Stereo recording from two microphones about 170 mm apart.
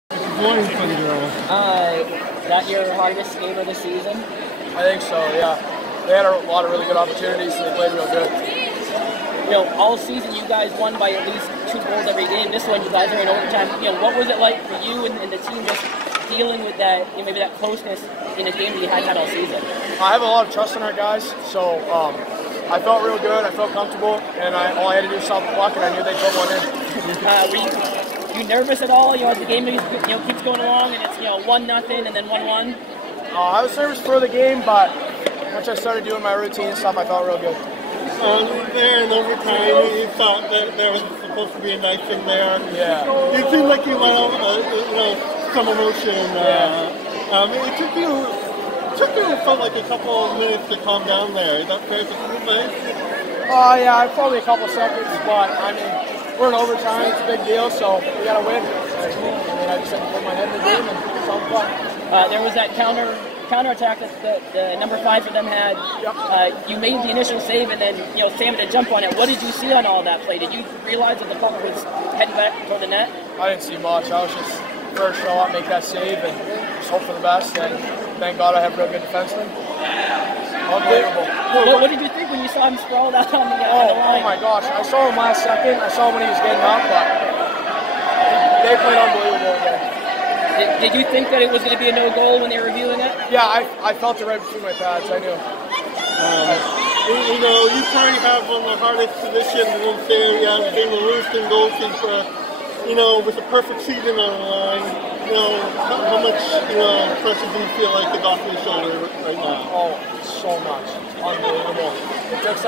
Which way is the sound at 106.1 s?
30° right (ahead or behind).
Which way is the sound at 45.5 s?
30° right (ahead or behind).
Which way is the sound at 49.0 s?
30° right (ahead or behind).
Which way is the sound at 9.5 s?
40° right (ahead or behind).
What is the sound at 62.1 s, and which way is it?
Speech, 45° right (ahead or behind).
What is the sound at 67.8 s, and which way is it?
Speech, 50° right (ahead or behind).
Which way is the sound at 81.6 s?
55° right (ahead or behind).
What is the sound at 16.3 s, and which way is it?
Speech, 45° right (ahead or behind).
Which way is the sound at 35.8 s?
Centre (ahead or behind).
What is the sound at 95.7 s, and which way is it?
A man's voice, 35° right (ahead or behind).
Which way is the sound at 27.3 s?
55° right (ahead or behind).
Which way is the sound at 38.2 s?
40° right (ahead or behind).